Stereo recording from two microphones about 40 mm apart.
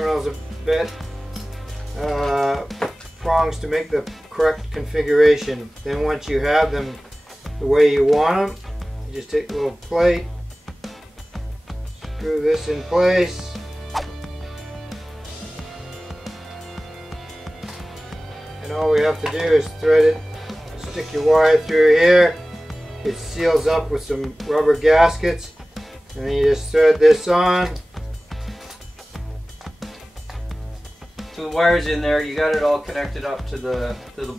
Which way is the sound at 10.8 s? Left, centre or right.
Centre.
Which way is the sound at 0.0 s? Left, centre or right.
Centre.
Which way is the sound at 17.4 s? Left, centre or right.
Centre.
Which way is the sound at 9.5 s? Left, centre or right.
Centre.